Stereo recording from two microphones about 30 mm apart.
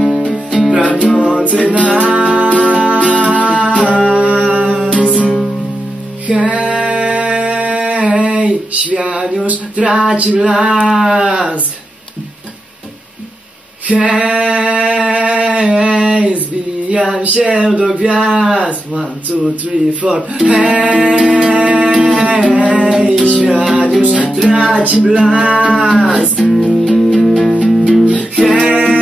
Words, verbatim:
Graniocy nas. Hej, świat już traci blask. Hej, zbijam się do gwiazd. One, two, three, four. Hej, świat już traci blask. Hej.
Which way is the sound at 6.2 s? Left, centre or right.
Right.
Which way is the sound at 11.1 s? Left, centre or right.
Right.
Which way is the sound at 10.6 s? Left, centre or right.
Right.